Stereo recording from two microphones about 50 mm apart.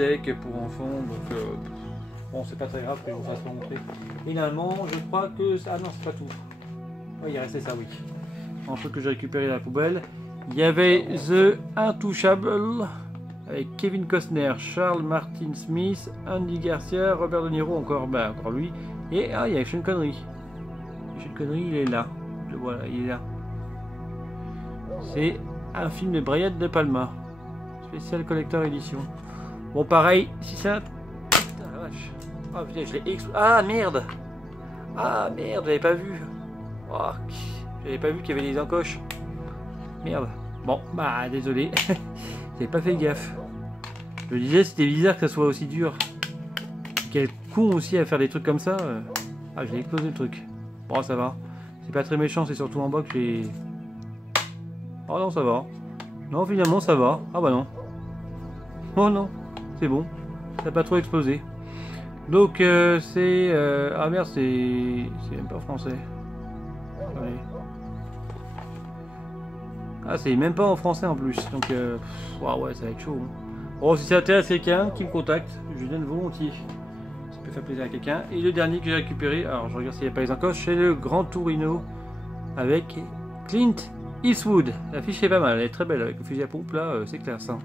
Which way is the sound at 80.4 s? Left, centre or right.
Right.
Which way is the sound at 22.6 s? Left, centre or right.
Centre.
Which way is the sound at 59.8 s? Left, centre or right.
Right.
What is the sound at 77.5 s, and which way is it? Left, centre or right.
Speech, centre.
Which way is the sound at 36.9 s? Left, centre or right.
Centre.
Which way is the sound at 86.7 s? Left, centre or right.
Right.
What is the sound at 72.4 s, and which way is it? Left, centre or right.
Speech, right.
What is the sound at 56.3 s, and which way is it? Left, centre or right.
Speech, right.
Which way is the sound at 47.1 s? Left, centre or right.
Right.